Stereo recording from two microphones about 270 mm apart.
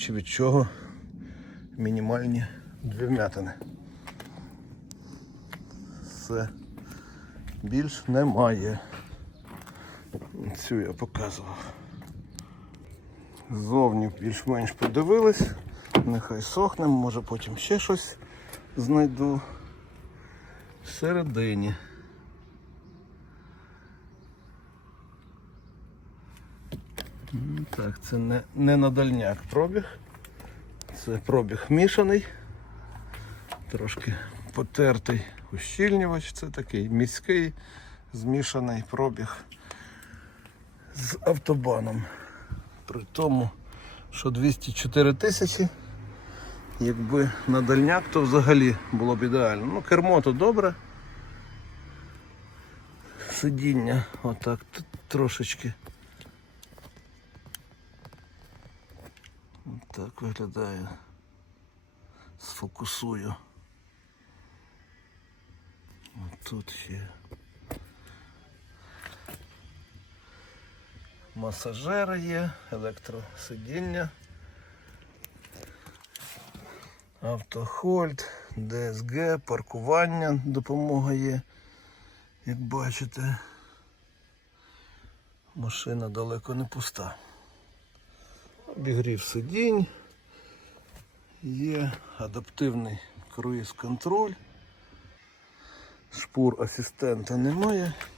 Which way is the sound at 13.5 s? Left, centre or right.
Centre.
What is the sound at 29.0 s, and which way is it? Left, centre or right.
Speech, centre.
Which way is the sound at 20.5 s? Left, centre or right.
Centre.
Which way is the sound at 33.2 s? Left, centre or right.
Centre.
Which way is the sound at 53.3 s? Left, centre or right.
Centre.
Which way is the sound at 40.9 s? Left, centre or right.
Centre.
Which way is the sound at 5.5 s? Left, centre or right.
Centre.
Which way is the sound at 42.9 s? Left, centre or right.
Right.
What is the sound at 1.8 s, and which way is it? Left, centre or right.
Speech, centre.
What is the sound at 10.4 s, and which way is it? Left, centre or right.
Speech, centre.